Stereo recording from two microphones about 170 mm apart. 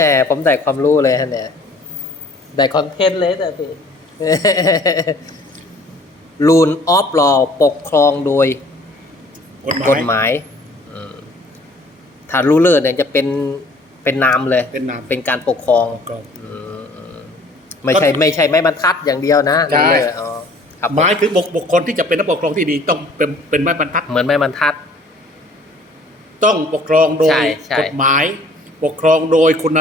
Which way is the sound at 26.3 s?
50° right (ahead or behind).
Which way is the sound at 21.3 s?
55° right (ahead or behind).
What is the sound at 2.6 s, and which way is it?
Speech, 25° left (ahead or behind).